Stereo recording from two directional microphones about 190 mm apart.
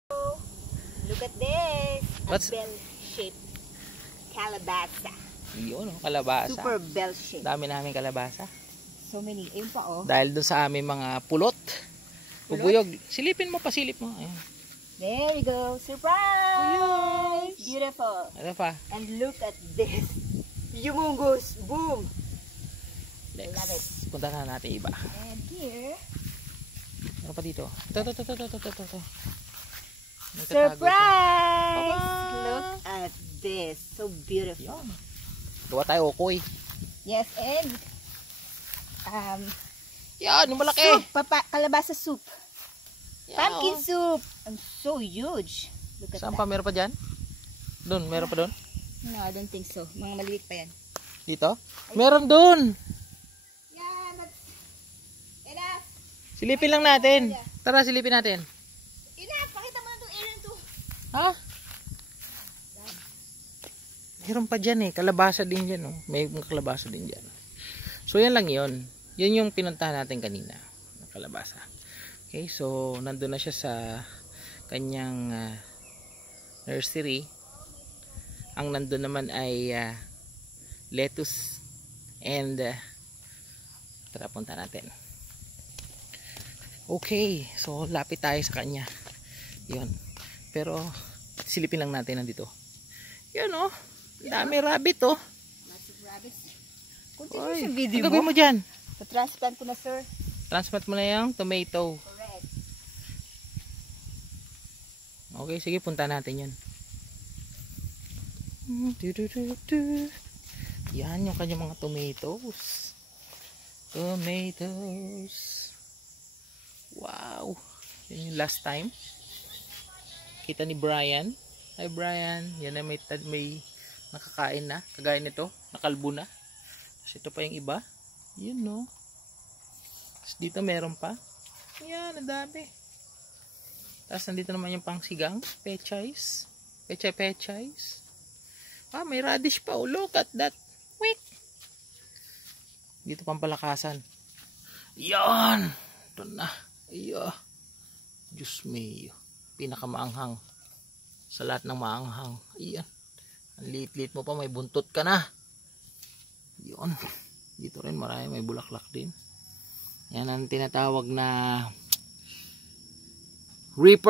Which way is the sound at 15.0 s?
30° right (ahead or behind).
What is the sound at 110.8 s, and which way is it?
Cricket, 5° right (ahead or behind).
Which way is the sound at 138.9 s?
10° right (ahead or behind).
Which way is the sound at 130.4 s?
15° right (ahead or behind).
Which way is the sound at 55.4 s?
45° right (ahead or behind).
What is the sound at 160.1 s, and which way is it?
Speech, 35° right (ahead or behind).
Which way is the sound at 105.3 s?
5° right (ahead or behind).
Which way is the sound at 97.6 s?
Centre (ahead or behind).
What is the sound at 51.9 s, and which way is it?
Speech, 20° right (ahead or behind).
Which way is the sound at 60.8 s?
20° right (ahead or behind).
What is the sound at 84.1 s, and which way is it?
Speech, 5° right (ahead or behind).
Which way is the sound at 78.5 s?
5° right (ahead or behind).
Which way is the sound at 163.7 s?
20° right (ahead or behind).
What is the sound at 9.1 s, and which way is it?
Speech, 40° right (ahead or behind).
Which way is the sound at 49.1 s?
55° right (ahead or behind).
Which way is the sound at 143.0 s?
15° right (ahead or behind).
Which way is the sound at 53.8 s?
35° right (ahead or behind).